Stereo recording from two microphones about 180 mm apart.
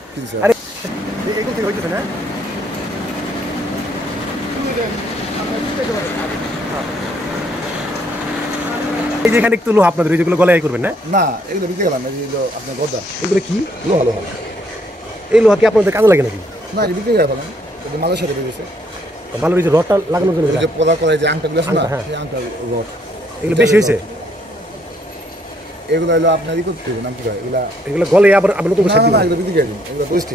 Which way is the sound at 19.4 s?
10° right (ahead or behind).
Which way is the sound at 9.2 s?
10° right (ahead or behind).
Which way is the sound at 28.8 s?
65° right (ahead or behind).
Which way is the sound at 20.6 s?
85° right.